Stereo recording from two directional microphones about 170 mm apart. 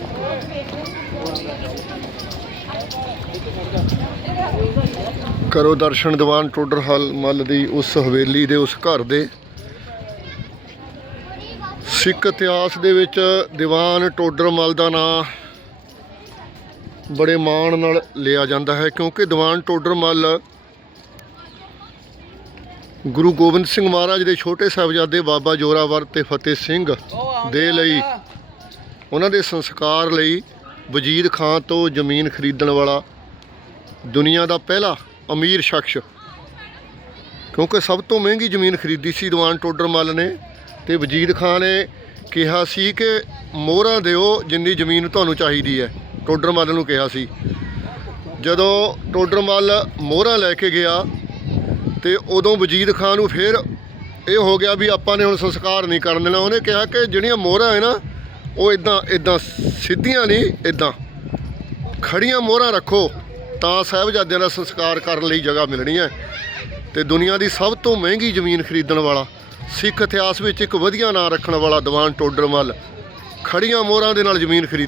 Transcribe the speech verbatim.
ਕਰੋ ਦਰਸ਼ਨ ਦੀਵਾਨ ਟੋਡਰ ਹਾਲ ਮੱਲ ਦੀ ਉਸ ਹਵੇਲੀ ਦੇ ਉਸ ਘਰ ਦੇ। ਸਿੱਖ ਇਤਿਹਾਸ ਦੇ ਵਿੱਚ ਦੀਵਾਨ ਟੋਡਰ ਮੱਲ ਦਾ ਨਾਂ ਬੜੇ ਮਾਣ ਨਾਲ ਲਿਆ ਜਾਂਦਾ ਹੈ, ਕਿਉਂਕਿ ਦੀਵਾਨ ਟੋਡਰ ਮੱਲ ਗੁਰੂ ਗੋਬਿੰਦ ਸਿੰਘ ਮਹਾਰਾਜ ਦੇ ਛੋਟੇ ਸਾਹਿਬਜ਼ਾਦੇ ਬਾਬਾ ਜੋਰਾਵਰ ਅਤੇ ਫਤਿਹ ਸਿੰਘ ਦੇ ਲਈ ਉਹਨਾਂ ਦੇ ਸੰਸਕਾਰ ਲਈ ਵਜ਼ੀਰ ਖਾਂ ਤੋਂ ਜ਼ਮੀਨ ਖਰੀਦਣ ਵਾਲਾ ਦੁਨੀਆ ਦਾ ਪਹਿਲਾ ਅਮੀਰ ਸ਼ਖਸ, ਕਿਉਂਕਿ ਸਭ ਤੋਂ ਮਹਿੰਗੀ ਜ਼ਮੀਨ ਖਰੀਦੀ ਸੀ ਦੀਵਾਨ ਟੋਡਰ ਮੱਲ ਨੇ। ਅਤੇ ਵਜ਼ੀਰ ਖਾਂ ਨੇ ਕਿਹਾ ਸੀ ਕਿ ਮੋਹਰਾਂ ਦਿਓ ਜਿੰਨੀ ਜ਼ਮੀਨ ਤੁਹਾਨੂੰ ਚਾਹੀਦੀ ਹੈ, ਟੋਡਰ ਮੱਲ ਨੂੰ ਕਿਹਾ ਸੀ। ਜਦੋਂ ਟੋਡਰ ਮੱਲ ਮੋਹਰਾਂ ਲੈ ਕੇ ਗਿਆ ਅਤੇ ਉਦੋਂ ਵਜ਼ੀਰ ਖਾਂ ਨੂੰ ਫਿਰ ਇਹ ਹੋ ਗਿਆ ਵੀ ਆਪਾਂ ਨੇ ਹੁਣ ਸੰਸਕਾਰ ਨਹੀਂ ਕਰਨ ਦੇਣਾ। ਉਹਨੇ ਕਿਹਾ ਕਿ ਜਿਹੜੀਆਂ ਮੋਹਰਾਂ ਹੈ ਨਾ ਉਹ ਇੱਦਾਂ ਇੱਦਾਂ ਸਿੱਧੀਆਂ ਨਹੀਂ, ਇੱਦਾਂ ਖੜੀਆਂ ਮੋਹਰਾਂ ਰੱਖੋ ਤਾਂ ਸਾਹਿਬਜ਼ਾਦਿਆਂ ਦਾ ਸੰਸਕਾਰ ਕਰਨ ਲਈ ਜਗ੍ਹਾ ਮਿਲਣੀ ਹੈ। ਅਤੇ ਦੁਨੀਆ ਦੀ ਸਭ ਤੋਂ ਮਹਿੰਗੀ ਜ਼ਮੀਨ ਖਰੀਦਣ ਵਾਲਾ, ਸਿੱਖ ਇਤਿਹਾਸ ਵਿੱਚ ਇੱਕ ਵਧੀਆ ਨਾਂ ਰੱਖਣ ਵਾਲਾ ਦੀਵਾਨ ਟੋਡਰ ਮੱਲ ਖੜੀਆਂ ਮੋਹਰਾਂ ਦੇ ਨਾਲ ਜ਼ਮੀਨ ਖਰੀਦੀ।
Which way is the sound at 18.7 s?
5° left (ahead or behind).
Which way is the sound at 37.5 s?
15° left (ahead or behind).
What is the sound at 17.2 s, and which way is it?
Speech, 5° right (ahead or behind).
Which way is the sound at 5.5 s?
10° left (ahead or behind).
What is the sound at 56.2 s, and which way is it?
Speech, 5° left (ahead or behind).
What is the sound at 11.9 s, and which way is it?
Speech, centre (ahead or behind).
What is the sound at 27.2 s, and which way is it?
Speech, 20° right (ahead or behind).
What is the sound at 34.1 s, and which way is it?
Speech, centre (ahead or behind).